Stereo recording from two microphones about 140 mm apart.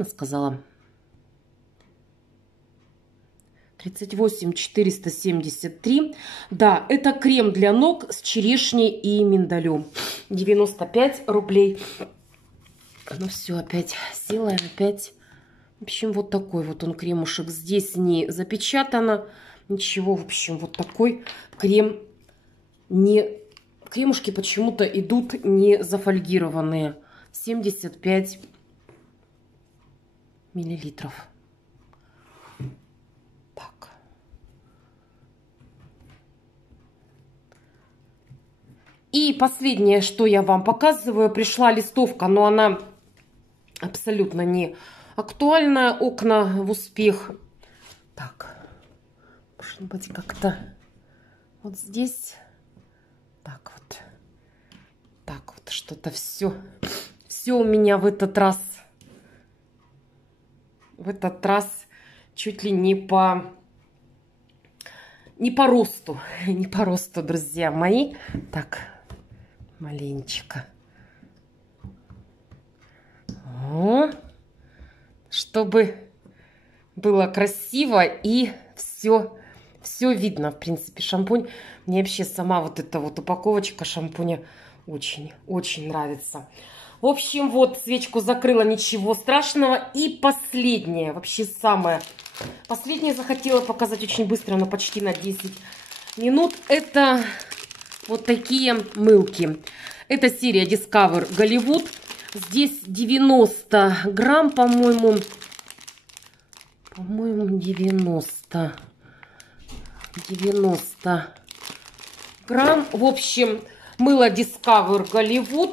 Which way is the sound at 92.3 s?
30° left (ahead or behind).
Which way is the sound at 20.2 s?
25° left (ahead or behind).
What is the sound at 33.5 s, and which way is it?
Whispering, centre (ahead or behind).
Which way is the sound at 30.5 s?
5° left (ahead or behind).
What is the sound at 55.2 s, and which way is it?
A woman's voice, centre (ahead or behind).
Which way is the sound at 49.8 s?
20° left (ahead or behind).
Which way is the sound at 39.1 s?
10° left (ahead or behind).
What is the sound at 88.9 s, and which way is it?
A woman's voice, 10° left (ahead or behind).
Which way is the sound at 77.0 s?
Centre (ahead or behind).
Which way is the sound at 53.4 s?
15° left (ahead or behind).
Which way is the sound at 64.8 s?
10° left (ahead or behind).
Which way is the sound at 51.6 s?
20° left (ahead or behind).